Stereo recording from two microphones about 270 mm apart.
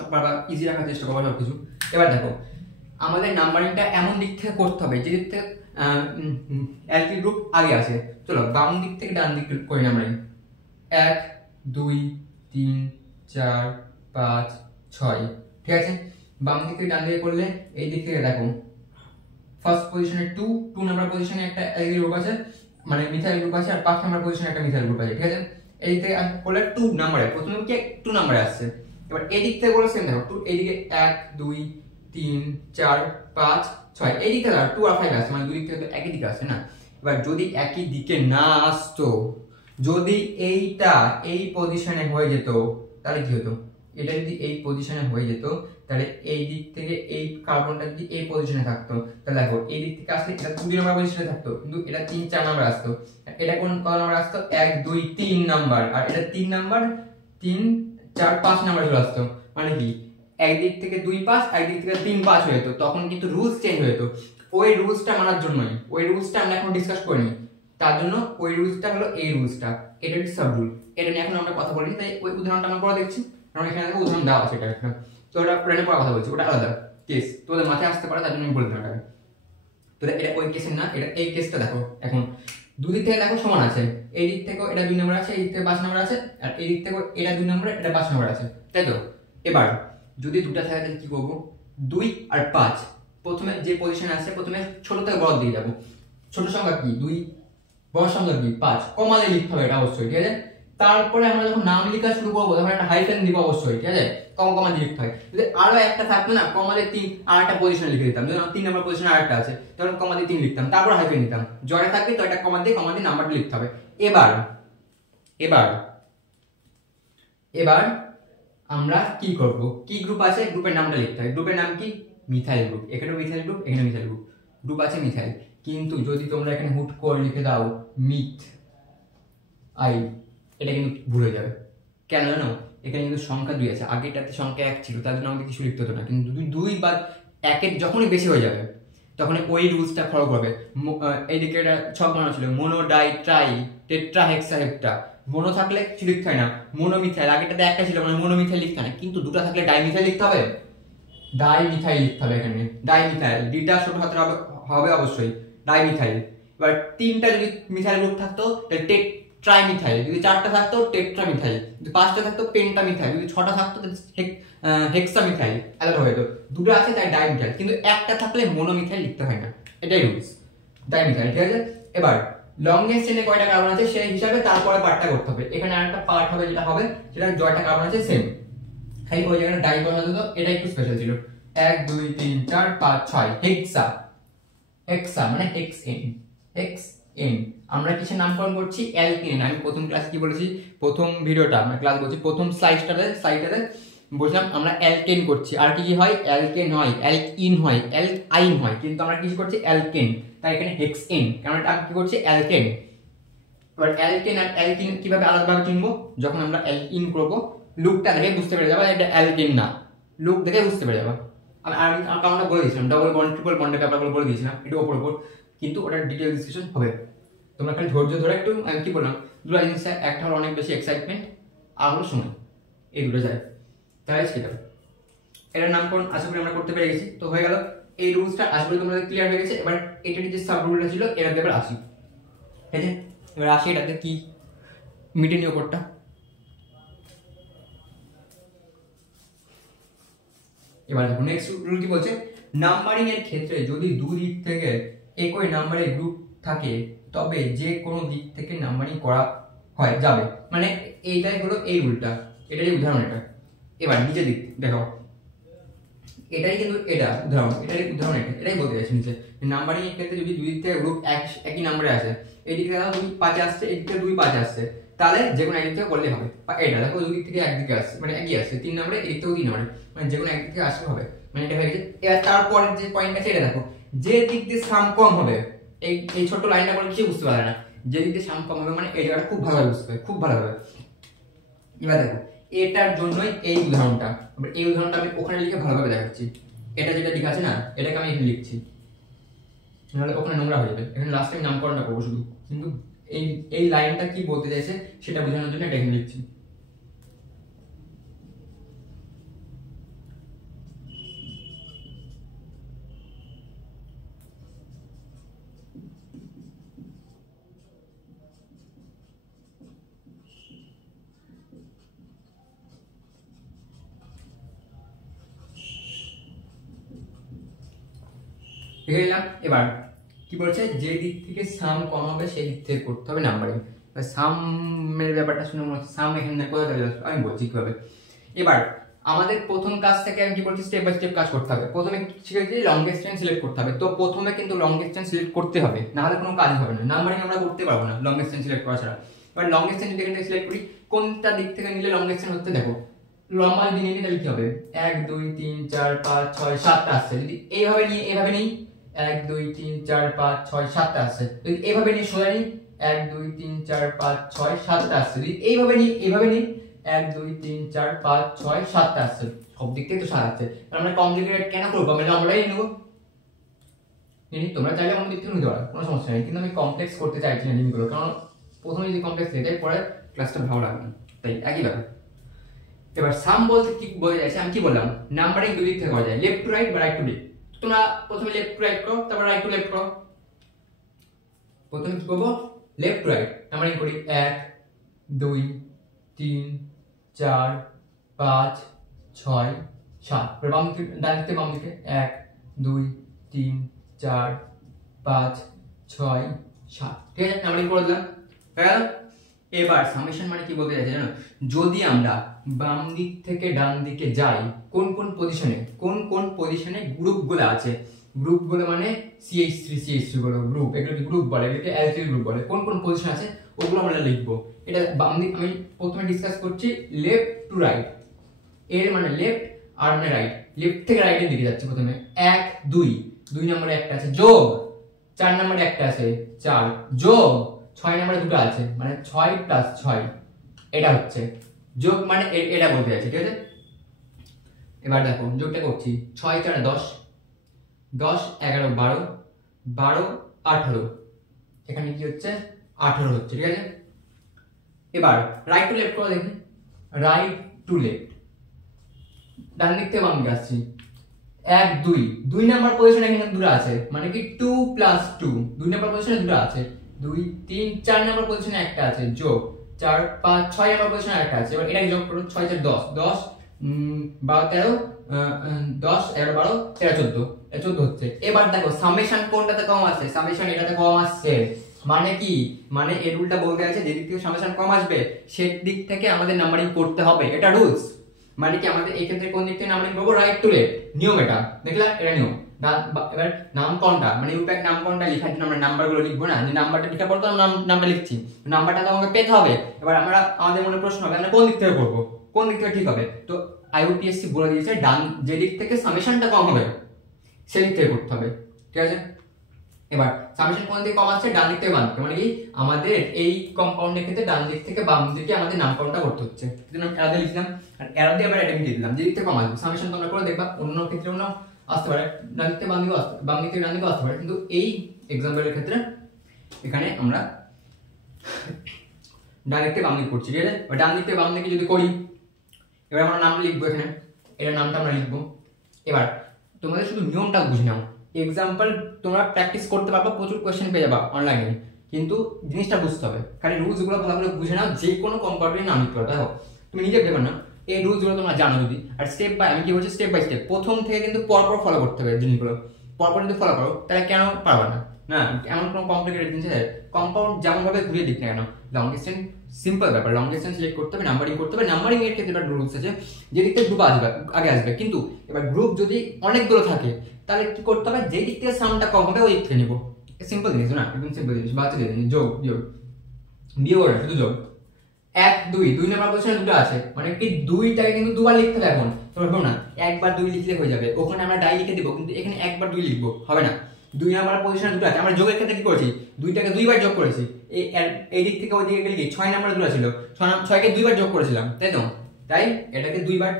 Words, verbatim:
বারবার ইজি রাখার চেষ্টা করবো সব কিছু। এবার দেখো আমাদের নাম্বারিংটা এমন দিক থেকে করতে হবে যে দিক থেকে অ্যালকিল গ্রুপ আগে আছে। চলো বাম দিক থেকে ডান দিক করে নাম্বারিং। এক দুই তিন চার পাঁচ ছয়, ঠিক আছে। বাম দিক থেকে ডান দিকে করলে এই দিক থেকে দেখো ফার্স্ট পজিশনে টু টু নাম্বার পজিশনে একটা অ্যালকিল গ্রুপ আছে, মানে মিথাইল গ্রুপ আছে, আর পাঁচ নাম্বার পজিশনে একটা মিথাইল গ্রুপ আছে, ঠিক আছে। এই দিক থেকে করলে টু নাম্বারে প্রথমে কি টু নাম্বারে আসছে। এবার এই দিক থেকে বলে সেম দেখো টু, এইদিকে এক দুই তিন চার পাঁচ ছয়, এই দিক থেকে টু আর ফাইভ আসছে, মানে দুই দিক থেকে একই দিকে আসছে না। এবার যদি একই দিকে না আসতো, যদি এইটা এই পজিশনে হয়ে যেত তাহলে কি হতো, এটা যদি এই পজিশনে হয়ে যেত তাহলে এই দিক থেকে এই কার্বনটা যদি এই পজিশনে থাকতো তাহলে দেখো এই দিক থেকে আসলে এটা দুই নম্বর পজিশনে থাকতো, কিন্তু এটা তিন চার নাম্বার আসতো। এটা কোন কত নাম্বার আসতো, এক দুই তিন নাম্বার, আর এটা তিন নাম্বার তিন চার পাঁচ নাম্বার চলে আসতো। মানে কি একদিক থেকে দুই পাঁচ একদিক থেকে তিন পাঁচ হয়ে যেত, তখন কিন্তু রুলস চেঞ্জ হয়ে যেত। ওই রুলসটা মানার জন্যই, ওই রুলসটা আমরা এখন ডিসকাস করিনি, তার জন্য ওই রুলসটা হলো এই রুলসটা, এটা হচ্ছে সাব রুল। এটা নিয়ে এখন আমরা কথা বলিনি, তাই ওই উদাহরণটা আমরা পরে দেখছি, কারণ এখানে দেখো উদাহরণ দেওয়া আছে এটা একটা, তো ওটা প্ল্যানে পরে কথা বলছি, ওটা আলাদা কেস, তোদের মাথায় আসতে পারে তার জন্য আমি বলে দিলাম এটা। তো এটা ওই কেসের না, এটা এই কেসটা দেখো। এখন দুদিক থেকে দেখো সমান আছে, এই দিক থেকেও এটা দুই নম্বর আছে, এই দিক থেকে পাঁচ নম্বর আছে, আর এই দিক থেকেও এটা দুই নম্বর এটা পাঁচ নম্বর আছে, তাই তো। এবার যদি দুটা থাকে তাহলে কি করবো, দুই আর পাঁচ প্রথমে যে পজিশনে আছে প্রথমে ছোট থেকে বড় দিয়ে যাবো। ছোট সংখ্যা কি দুই, বড় সংখ্যা কি পাঁচ, কমালে লিখতে হবে এটা অবশ্যই, ঠিক আছে। তারপরে আমরা যখন নাম লেখা শুরু করবো তখন একটা হাইফেন দিব অবশ্যই, ঠিক আছে, কমা কমা লিখতে হয়। যদি আরো একটা থাকতো না কমালে তিন আর একটা পজিশনে লিখে দিতাম, যেমন তিন নম্বর পজিশনে আরেকটা আছে তখন কমা দিয়ে তিন লিখতাম, তারপর হাইফেন দিতাম। জড়ে থাকবে তো এটা কমা দিয়ে কমা দিয়ে নাম্বারটা লিখতে হবে। এবার এবার এবার আমরা কি করব, কি গ্রুপ আছে গ্রুপের নামটা লিখতে হয়। গ্রুপের নাম কি, মিথাইল গ্রুপ। এখানে মিথাইল গ্রুপ, এখানে মিথাইল গ্রুপ, গ্রুপ আছে মিথাইল। কিন্তু যদি তোমরা এখানে হুট করে লিখে দাও মিথ আই, এটা কিন্তু ভুলে যাবে। কেন জানো, এখানে কিন্তু সংখ্যা দুই আছে, আগেরটাতে সংখ্যা এক ছিল, তার জন্য আমাদের কিছু লিখতে হতো না। কিন্তু দুই বা একের যখনই বেশি হয়ে যাবে তখন ওই রুলসটা ফলো করবে। এইদিকে এটা ছক বানানো ছিল mono die try tetra হেক্সাহেপ্টা, mono থাকলে কিছু লিখতে হয় না, মোনোমিথাইল, আগেরটাতে একটা ছিল মানে মোনোমিথাইল লিখতে হয় না, কিন্তু দুটো থাকলে ডাইমিথাইল লিখতে হবে, ডাইমিথাইল লিখতে হবে। এখানে ডাইমিথাইল, ডিটা ছোট হাতের হবে অবশ্যই, ডাইমিথাইল। এবার তিনটা যদি মিথাইল গ্রুপ থাকতো তাহলে টেট ট্রাইমিথাইল, যদি চারটা থাকতো টেট্রামিথাইল, যদি পাঁচটা থাকতো পেন্টামিথাইল, যদি ছটা থাকতো হেক্সামিথাইল অ্যালডিহাইড, দুটো আছে তাই ডাইমিথাইল, কিন্তু একটা থাকলে মনোমিথাইল লিখতে হয় না, এটাই রুলস, ডাইমিথাইল। ঠিক আছে, এবার লংগেস্ট চেনে কয়টা কার্বন আছে সেই হিসাবে তারপরে পার্টটা করতে হবে। এখানে আরেকটা পার্ট হবে যেটা হবে সেটা জয়টা কার্বন আছে সেম, খালি ওই জায়গাটা ডাই বসাতে তো, এটা একটু স্পেশাল ছিল। এক দুই তিন চার পাঁচ ছয় হেক্সা, হেক্সা মানে হেক্স এন, হেক্স এন। আমরা কিসের নামকরণ করছি? অ্যালকিন। আমি প্রথম ক্লাস কি বলেছি, প্রথম ভিডিওটা আমরা ক্লাস বলছি, প্রথম স্লাইডটাতে স্লাইডটাতে বলছিলাম আমরা অ্যালকেন করছি। আর কি কি হয়? অ্যালকেন হয়, অ্যালকিন হয়, অ্যালকাইন হয়, কিন্তু আমরা কি করছি? অ্যালকেন। তাই এখানে হেক্সেন, কারণ এটা আমি কি করছি? অ্যালকেন। এবার অ্যালকেন আর অ্যালকিন কিভাবে আলাদাভাবে চিনবো? যখন আমরা অ্যালকিন করবো লুকটা দেখে বুঝতে পেরে যাবো এটা অ্যালকেন না, লুক দেখে বুঝতে পেরে যাবো। আমি কারণটা বলে দিয়েছিলাম, ডবল বন্ড ট্রিপল বন্ডের ব্যাপারগুলো বলে দিয়েছিলাম একটু ওপর ওপর, কিন্তু ওটার ডিটেল ডিসকাশন হবে। তোমরা খালি ধৈর্য ধরে একটু, আমি কি বললাম, দুটো জিনিস, একটা হলো অনেক বেশি এক্সাইটমেন্ট আর হলো সময়, এই দুটো যায়। তাই সেটা এটার নামকরণ আশা করি আমরা করতে পেরে গেছি। তো হয়ে গেল এই রুলসটা, আশা করি তোমাদের ক্লিয়ার হয়ে গেছে। এবার এটার যে সাব রুলটা ছিল এটাতে এবার আসি। ঠিক আছে, এবার আসি এটাতে কি মিটে নিয়ে ওপরটা। এবার দেখো নেক্সট রুল কি বলছে, নাম্বারিং এর ক্ষেত্রে যদি দুই দিক থেকে একই নাম্বারের গ্রুপ থাকে তবে যে কোনো দিক থেকে নাম্বারিং করা হয় যাবে, মানে এইটাই হলো এই রুলটা, এটাই উদাহরণ এটা। এবার নিচের দিক দেখো, এটাই কিন্তু এটা উদাহরণ, এটাই উদাহরণ, এটা এটাই বলতে চাইছি নিচে নাম্বারিং এর ক্ষেত্রে যদি দুই দিক থেকে গ্রুপ একই নাম্বারে আসে, এই দিক থেকে দুই পাঁচে আসছে, এই দিক থেকে দুই পাঁচে আসছে, তাহলে যে কোনো একদিক থেকে করলে হবে। বা এটা দেখো দুই দিক থেকে একদিকে আসছে, মানে একই আসছে তিন নম্বরে, এদিক থেকেও তিন নম্বরে, মানে যে কোনো একদিক থেকে আসলে হবে, মানে এটা হয়ে গেছে। এবার তারপরের যে পয়েন্ট আছে এটা দেখো, যে দিক দিয়ে সাম কম হবে, এই এই ছোট লাইনটা করে কিছু বুঝতে পারে না, যে দিক দিয়ে সাম কম হবে মানে এই জায়গাটা খুব ভালোভাবে বুঝতে হবে, খুব ভালোভাবে। এবার দেখো এটার জন্যই এই উদাহরণটা, এই উদাহরণটা আমি ওখানে লিখে ভালোভাবে দেখাচ্ছি। এটা যেটা লেখা আছে না, এটাকে আমি এখানে লিখছি, নাহলে ওখানে নোংরা হয়ে যাবে। এখানে লাস্ট টাইম নামকরণটা করবো শুধু, কিন্তু এই এই লাইনটা কি বলতে চাইছে সেটা বোঝানোর জন্য এটা এখানে লিখছি। দেখে নিলাম। এবার কি বলছে, যে দিক থেকে সাম কম হবে সেই দিক থেকে করতে হবে নাম্বারিং। সামের ব্যাপারটা শুনে মনে হচ্ছে সাম এখানে কোথায় যাবে, আমি বলছি কিভাবে। এবার আমাদের প্রথম কাজ থেকে আমি কি বলছি, স্টেপ বাই স্টেপ কাজ করতে হবে। প্রথমে শিখেছি লংগেস্ট চেইন সিলেক্ট করতে হবে, তো প্রথমে কিন্তু লংগেস্ট চেইন সিলেক্ট করতে হবে, না হলে কোনো কাজ হবে না। নাম্বারিং আমরা করতে পারবো না লংগেস্ট চেইন সিলেক্ট করা ছাড়া। এবার লংগেস্ট চেইন যদি এখানে সিলেক্ট করি, কোনটা দিক থেকে নিলে লংগেস্ট চেইন হচ্ছে, দেখো লম্বা যদি নিয়ে তাহলে কি হবে, এক দুই তিন চার পাঁচ ছয় সাতটা আসছে। যদি এইভাবে নিয়ে এইভাবে নিই, এক দুই তিন চার পাঁচ ছয় সাতটা আসছে। যদি এইভাবে নিয়ে সোজা নিই, এক দুই তিন চার পাঁচ ছয় সাতটা আসছে। যদি এইভাবে নিই এইভাবে নিই, এক দুই তিন চার পাঁচ ছয় সাতটা আসছে। সব দিক থেকে তো সাত আসছে, আমরা কমপ্লিকেটেড কেন করবো, আমরা লম্বাটাই নেবো। তোমরা চাইলে অন্য দিক থেকে নিতে পারো, কোনো সমস্যা নেই, কিন্তু আমি কমপ্লেক্স করতে চাইছি না লিমিটগুলো, কারণ প্রথমে যদি কমপ্লেক্স নিয়ে যাই পরে ক্লাসটা ভালো লাগবে না, তাই একই ব্যাপার। এবার সাম বলতে কি বোঝা যাচ্ছে, আমি কি বললাম, নাম্বারিং দুই দিক থেকে করা যায়, লেফট টু রাইট বা রাইট টু লেফট। তোমরা প্রথমে লেফট টু রাইট করো, তারপর রাইট টু লেফট করো। প্রথমে কি করবো, লেফট টু রাইট নাম্বারিং করি, এক দুই তিন চার পাঁচ ছয় সাত। বাম দিকে ডান দিকে বাম দিকে, এক দুই তিন চার পাঁচ ছয় সাত। ঠিক আছে, নাম্বারিং করে দিলাম, হয়ে গেল। এবার সামেশন মানে কি বলতে চাইছে জানো, যদি আমরা বাম দিক থেকে ডান দিকে যাই, কোন কোন পজিশনে কোন কোন পজিশনে গ্রুপগুলো আছে, গ্রুপগুলো মানে সিএইচ থ্রি সিএইচ থ্রি গুলো গ্রুপ, এগুলোকে গ্রুপ বলে, এগুলোকে অ্যালকিল গ্রুপ বলে, কোন কোন পজিশন আছে ওগুলো আমরা লিখবো। এটা বাম দিক আমি প্রথমে ডিসকাস করছি লেফট টু রাইট, এর মানে লেফট আর মানে রাইট, লেফট থেকে রাইটের দিকে যাচ্ছে। প্রথমে এক দুই, দুই নম্বরে একটা আছে যোগ, চার নম্বরে একটা আছে চার যোগ, ছয় নম্বরে দুটো আছে মানে ছয় প্লাস ছয়, এটা হচ্ছে যোগ, মানে এটা বলতে যাচ্ছে। ঠিক আছে, এবার দেখো যোগটা করছি, ছয় চার দশ, দশ এগারো বারো, বারো আঠারো, এখানে কি হচ্ছে আঠারো হচ্ছে। ঠিক আছে, এবার রাইট টু লেফট করে দেখি, রাইট টু লেফট, ডান দিক থেকে বাম দিকে আসছি, এক দুই, দুই নাম্বার পজিশনে এখানে দুটো আছে মানে কি টু প্লাস টু, দুই নাম্বার পজিশনে দুটো আছে, দুই তিন চার নাম্বার পজিশনে একটা আছে যোগ, চার পাঁচ ছয় নাম্বার পজিশনে একটা আছে। এবার এটাকে যোগ করো, ছয় চার দশ, দশ বারো তেরো, দশ এগারো বারো তেরো চোদ্দ, চোদ্দ হচ্ছে। এবার দেখো সামেশন কোনটাতে কম আসছে, সামেশন এটাতে কম আসছে, মানে কি, মানে এই রুলটা বলতে আছে যে দিক থেকে সামেশন কম আসবে সেই দিক থেকে আমাদের নাম্বারিং করতে হবে, এটা রুলস। মানে কি আমাদের এই ক্ষেত্রে কোন দিক থেকে নাম্বারিং করবো, রাইট টু লেফট, নিয়ম এটা, দেখলা এটা নিয়ম। এবার নাম কোনটা, মানে ইউপ্যাক নাম কোনটা লেখার জন্য আমরা নাম্বারগুলো লিখবো না, যে নাম্বারটা লিখা পড়তো আমরা নামটা লিখছি, নাম্বারটা তো আমাকে পেতে হবে। এবার আমরা আমাদের মনে প্রশ্ন হবে আমরা কোন দিক থেকে করবো, কোন দিক থেকে ঠিক হবে, তো আইইউপিএসসি বলে দিয়েছে ডান যে দিক থেকে সামেশনটা কম হবে সেই দিক থেকে করতে হবে। ঠিক আছে, এবার সামেশন কোন দিকে কম আসছে, ডান দিক থেকে বাম দিকে, মানে কি আমাদের এই কম্পাউন্ডের ক্ষেত্রে ডান দিক থেকে বাম দিকে আমাদের নামকরণটা করতে হচ্ছে। এরাতে লিখলাম আর এরাতে আবার অ্যাটেম্প দিয়ে দিলাম, যে দিক থেকে কম আসবে। সামেশন তোমরা করে দেখবা অন্য ক্ষেত্রে অন্য আসতে পারে, ডান দিক থেকে বাম দিকে আসতে বাম দিক থেকে ডান দিকে আসতে পারে, কিন্তু এই এক্সাম্পলের ক্ষেত্রে এখানে আমরা ডান দিক থেকে বাম দিকে করছি। ঠিক আছে, ডান দিক থেকে বাম দিকে যদি করি, এবার আমরা নামটা লিখবো, এখানে এটার নামটা আমরা লিখবো। এবার তোমাদের শুধু নিয়মটা বুঝে নাও, এক্সাম্পল তোমরা প্র্যাকটিস করতে পারবা, প্রচুর কোয়েশ্চেন পেয়ে যাবা অনলাইনে, কিন্তু জিনিসটা বুঝতে হবে, খালি রুলস গুলো ভালো করে বুঝে নাও, যে কোনো কম্পাউন্ডে নাম লিখতে পারো। দেখো তুমি নিজে ব্যাপার না, এই রুলস গুলো তোমরা জানো যদি, আর স্টেপ বাই আমি কি বলছি স্টেপ বাই স্টেপ, প্রথম থেকে কিন্তু পরপর ফলো করতে হবে জিনিসগুলো, পরপর যদি ফলো করো তাহলে কেন পারবা না, না এমন কোনো কমপ্লিকেটেড জিনিস আছে, কম্পাউন্ড যেমন ভাবে ঘুরিয়ে দিক না কেন, লং ডিস্টেন্স সিম্পল ব্যাপার, লং ডিস্টেন্স সিলেক্ট করতে হবে, নাম্বারিং করতে হবে, নাম্বারিং এর ক্ষেত্রে একটা রুলস আছে যে দিক থেকে গ্রুপ আসবে আগে আসবে, কিন্তু এবার গ্রুপ যদি অনেকগুলো থাকে তাহলে কি করতে হবে, যে দিক থেকে সামটা কম হবে ওই দিক থেকে নিবো, সিম্পল জিনিস না, একদম সিম্পল জিনিস, বাচ্চাদের জিনিস, যোগ বিয়োগ বিয়োগ শুধু যোগ, এক দুই, দুই নাম্বার পজিশনে দুটো আছে মানে কি দুইটাকে কিন্তু দুবার লিখতে হবে, এখন তোমরা না একবার দুই লিখলে হয়ে যাবে, ওখানে আমরা ডাই লিখে দিব, কিন্তু এখানে একবার দুই লিখবো হবে না, দুই নাম্বার পজিশনে দুটো আছে, আমরা যোগের ক্ষেত্রে কি করেছি দুইটাকে দুইবার যোগ করেছি, এই এই দিক থেকে ওই দিকে গেলে কি ছয় নাম্বার দুটো ছিল, ছয়কে দুইবার যোগ করেছিলাম, তাই তো, তাই এটাকে দুইবার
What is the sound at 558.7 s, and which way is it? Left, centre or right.
A man's voice, right.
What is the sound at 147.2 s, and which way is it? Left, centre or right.
Speech, right.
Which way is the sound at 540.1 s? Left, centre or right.
Right.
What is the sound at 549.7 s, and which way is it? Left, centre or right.
A man's voice, right.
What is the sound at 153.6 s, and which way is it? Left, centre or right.
Speech, right.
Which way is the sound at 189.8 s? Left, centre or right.
Right.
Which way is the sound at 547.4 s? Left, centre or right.
Right.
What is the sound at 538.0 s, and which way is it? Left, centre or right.
A man's voice, right.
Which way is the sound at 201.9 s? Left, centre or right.
Right.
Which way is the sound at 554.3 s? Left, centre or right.
Right.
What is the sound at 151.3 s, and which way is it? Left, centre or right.
Speech, centre.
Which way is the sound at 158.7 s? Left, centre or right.
Right.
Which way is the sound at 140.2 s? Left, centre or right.
Right.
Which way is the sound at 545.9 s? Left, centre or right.
Right.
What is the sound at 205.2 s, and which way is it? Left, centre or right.
A man's voice, right.